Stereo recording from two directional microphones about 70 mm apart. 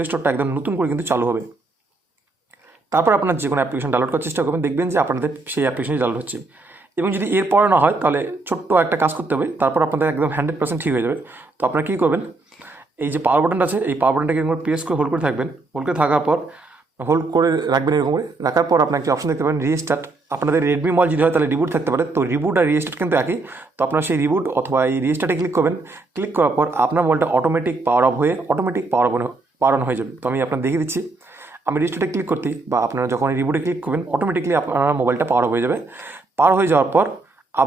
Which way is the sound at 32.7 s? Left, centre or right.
Right.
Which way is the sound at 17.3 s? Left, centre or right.
Right.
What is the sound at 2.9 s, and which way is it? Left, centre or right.
Speech, right.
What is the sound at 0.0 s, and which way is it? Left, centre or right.
Speech, right.